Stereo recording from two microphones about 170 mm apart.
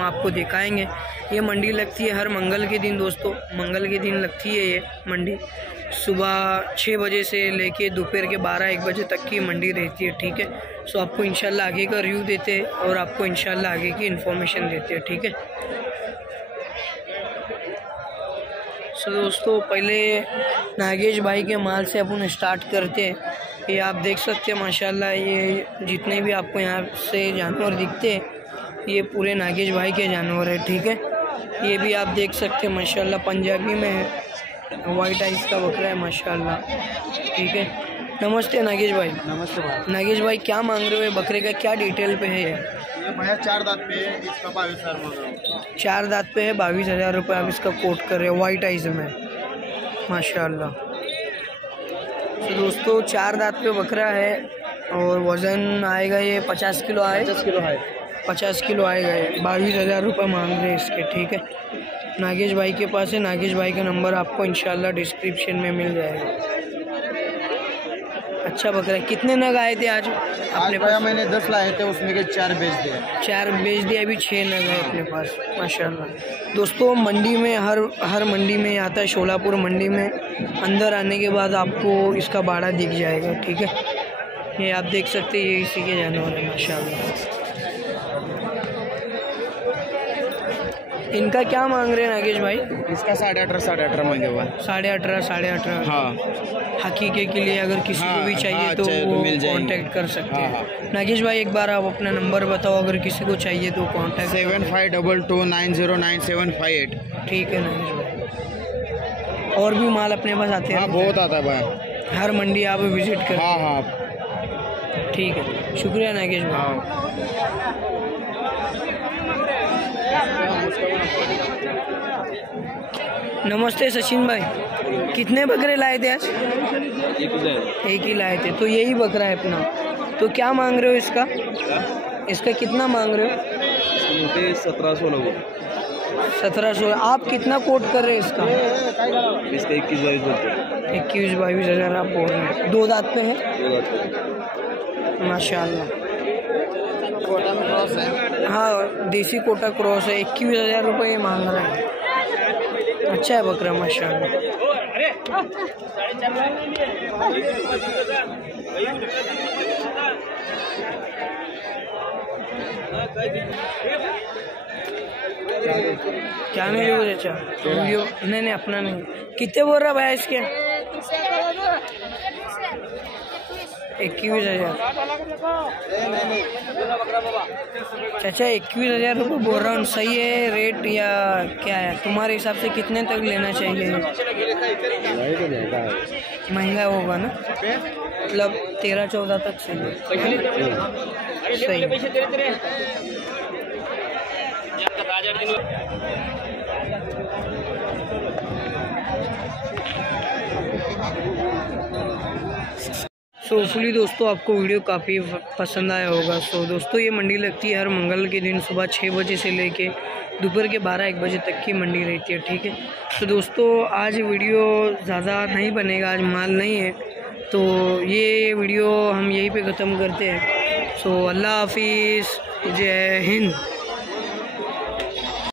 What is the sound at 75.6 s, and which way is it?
A man's voice, centre (ahead or behind).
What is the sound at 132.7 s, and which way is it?
A man's voice, 20° left (ahead or behind).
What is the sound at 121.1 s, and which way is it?
Speech, 70° left (ahead or behind).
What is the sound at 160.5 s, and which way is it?
Chatter, 60° left (ahead or behind).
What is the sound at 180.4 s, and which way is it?
Speech, centre (ahead or behind).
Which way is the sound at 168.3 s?
5° left (ahead or behind).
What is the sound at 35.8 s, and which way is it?
Speech, 15° right (ahead or behind).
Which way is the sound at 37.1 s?
70° left (ahead or behind).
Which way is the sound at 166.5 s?
5° right (ahead or behind).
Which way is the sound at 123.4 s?
Centre (ahead or behind).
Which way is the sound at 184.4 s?
90° left.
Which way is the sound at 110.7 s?
55° left (ahead or behind).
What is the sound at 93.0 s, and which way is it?
Speech, 60° left (ahead or behind).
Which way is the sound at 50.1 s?
Centre (ahead or behind).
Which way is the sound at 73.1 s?
10° right (ahead or behind).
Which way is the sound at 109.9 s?
15° left (ahead or behind).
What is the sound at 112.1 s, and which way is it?
A man's voice, 5° left (ahead or behind).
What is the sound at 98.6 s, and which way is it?
Speech, 45° left (ahead or behind).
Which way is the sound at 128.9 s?
25° left (ahead or behind).